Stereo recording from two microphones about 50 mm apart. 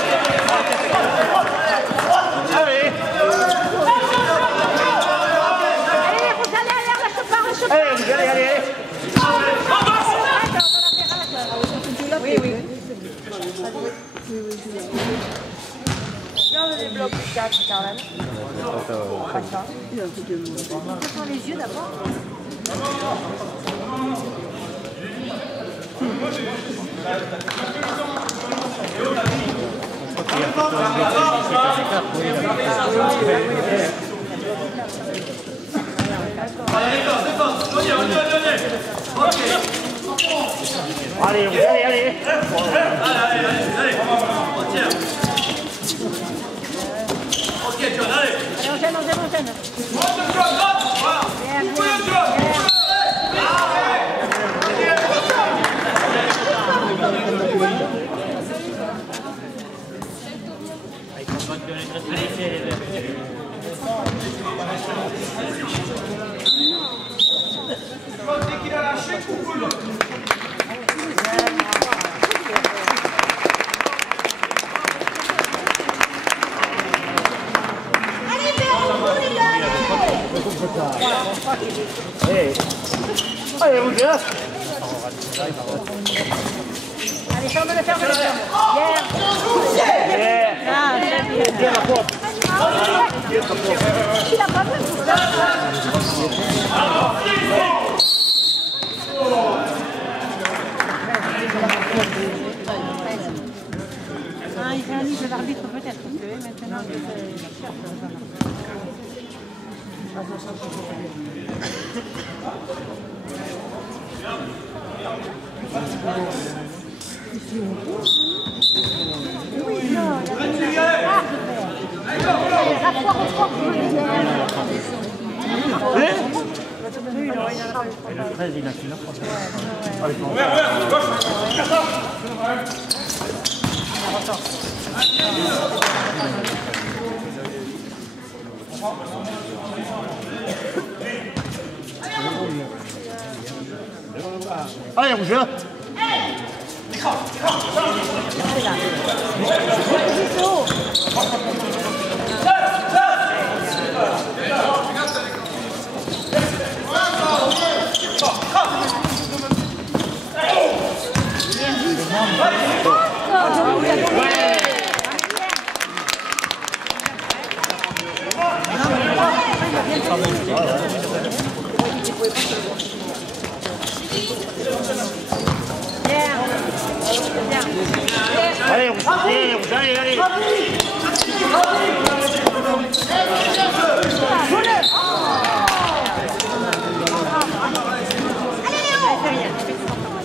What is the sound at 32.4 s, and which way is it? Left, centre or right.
Speech, centre.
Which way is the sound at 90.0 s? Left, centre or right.
Centre.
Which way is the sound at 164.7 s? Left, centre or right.
Centre.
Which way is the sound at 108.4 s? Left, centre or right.
Centre.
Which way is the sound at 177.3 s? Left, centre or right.
Centre.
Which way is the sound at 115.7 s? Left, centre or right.
Centre.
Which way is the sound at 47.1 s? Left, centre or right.
Centre.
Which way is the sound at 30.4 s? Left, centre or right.
Centre.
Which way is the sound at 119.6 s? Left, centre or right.
Centre.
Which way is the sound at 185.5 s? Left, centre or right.
Centre.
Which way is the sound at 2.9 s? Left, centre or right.
Centre.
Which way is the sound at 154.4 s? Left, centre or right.
Centre.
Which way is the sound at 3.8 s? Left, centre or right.
Centre.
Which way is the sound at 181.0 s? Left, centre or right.
Centre.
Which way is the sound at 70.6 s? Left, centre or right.
Centre.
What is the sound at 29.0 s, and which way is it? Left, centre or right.
Music, centre.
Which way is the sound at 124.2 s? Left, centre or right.
Centre.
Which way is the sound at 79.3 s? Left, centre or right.
Centre.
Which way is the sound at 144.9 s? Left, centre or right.
Centre.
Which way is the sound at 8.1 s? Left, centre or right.
Centre.